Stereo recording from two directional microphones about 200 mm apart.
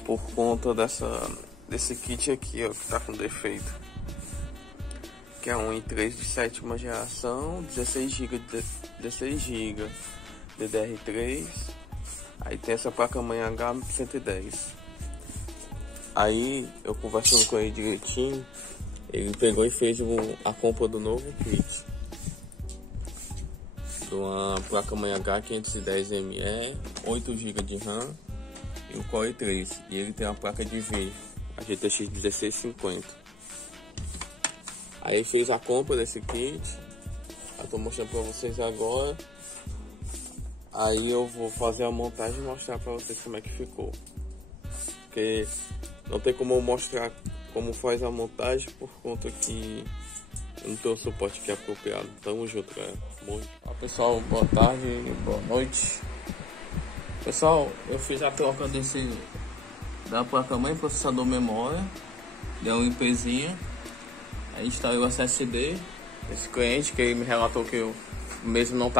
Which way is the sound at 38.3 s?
20° right (ahead or behind).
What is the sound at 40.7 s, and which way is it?
Speech, 20° right (ahead or behind).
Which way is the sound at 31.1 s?
Centre (ahead or behind).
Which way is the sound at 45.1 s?
10° right (ahead or behind).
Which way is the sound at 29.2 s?
15° right (ahead or behind).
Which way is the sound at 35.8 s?
15° right (ahead or behind).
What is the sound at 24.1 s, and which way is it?
Speech, 30° right (ahead or behind).